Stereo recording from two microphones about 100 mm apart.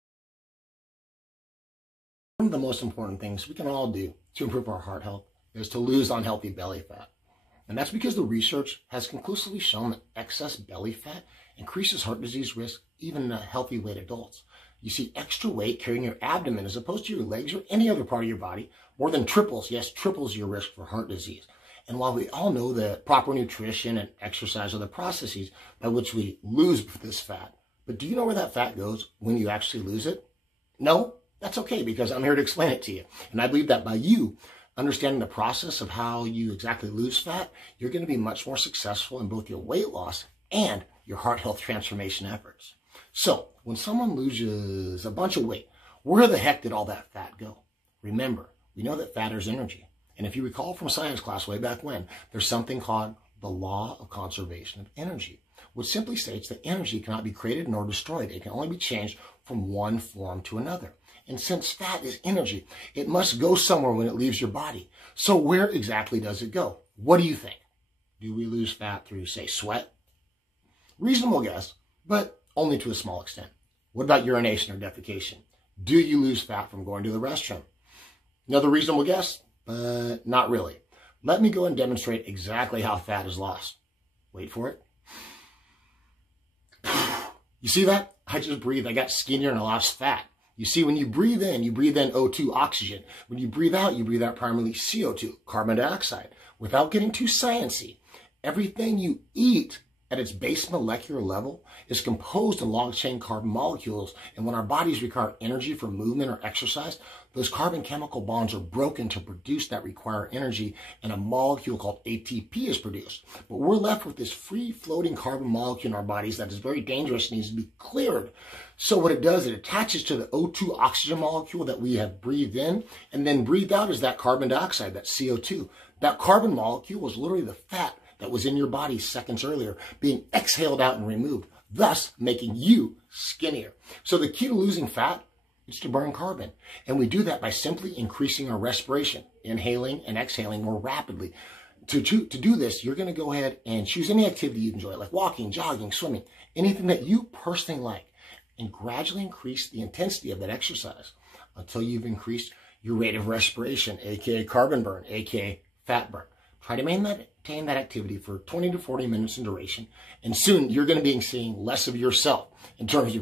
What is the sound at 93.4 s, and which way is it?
Speech, 15° right (ahead or behind).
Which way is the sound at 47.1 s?
15° right (ahead or behind).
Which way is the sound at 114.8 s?
25° right (ahead or behind).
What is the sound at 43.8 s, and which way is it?
Speech, 5° right (ahead or behind).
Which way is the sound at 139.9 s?
10° right (ahead or behind).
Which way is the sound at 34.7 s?
15° right (ahead or behind).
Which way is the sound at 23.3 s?
15° right (ahead or behind).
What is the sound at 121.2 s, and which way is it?
Speech, 5° right (ahead or behind).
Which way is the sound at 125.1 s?
20° right (ahead or behind).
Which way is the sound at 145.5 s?
5° right (ahead or behind).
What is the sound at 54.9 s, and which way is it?
Speech, 20° right (ahead or behind).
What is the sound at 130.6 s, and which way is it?
Speech, 15° right (ahead or behind).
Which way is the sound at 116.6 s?
10° right (ahead or behind).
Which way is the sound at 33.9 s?
30° right (ahead or behind).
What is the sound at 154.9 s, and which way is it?
Speech, 15° right (ahead or behind).